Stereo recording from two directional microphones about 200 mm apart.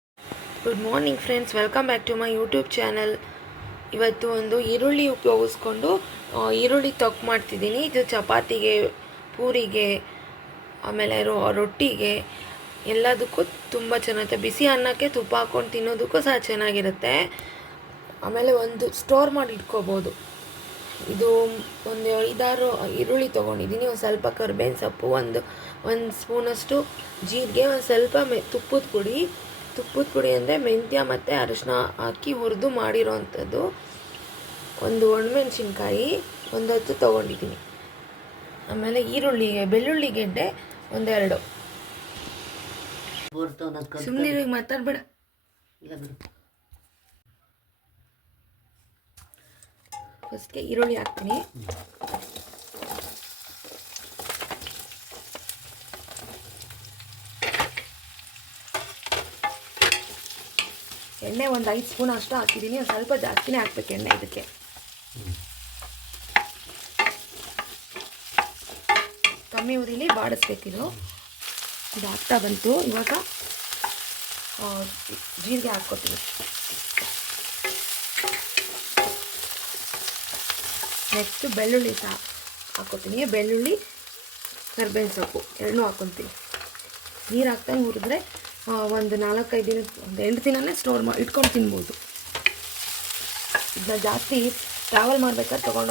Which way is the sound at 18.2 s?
15° right (ahead or behind).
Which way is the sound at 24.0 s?
15° right (ahead or behind).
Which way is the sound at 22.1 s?
25° right (ahead or behind).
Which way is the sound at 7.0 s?
10° left (ahead or behind).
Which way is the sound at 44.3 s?
45° right (ahead or behind).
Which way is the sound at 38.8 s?
10° left (ahead or behind).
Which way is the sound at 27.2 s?
10° left (ahead or behind).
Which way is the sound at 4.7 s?
25° left (ahead or behind).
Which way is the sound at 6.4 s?
25° left (ahead or behind).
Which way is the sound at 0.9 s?
10° left (ahead or behind).